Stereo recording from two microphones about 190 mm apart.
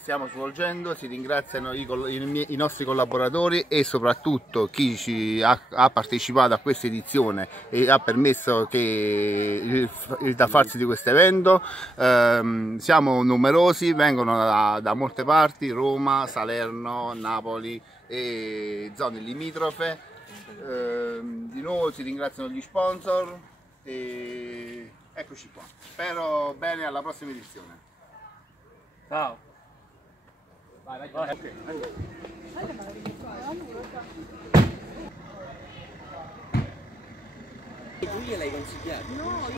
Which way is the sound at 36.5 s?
55° left (ahead or behind).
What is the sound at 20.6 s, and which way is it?
Speech, 10° left (ahead or behind).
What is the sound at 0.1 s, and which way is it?
Speech, 10° left (ahead or behind).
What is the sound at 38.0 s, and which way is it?
Speech, 40° left (ahead or behind).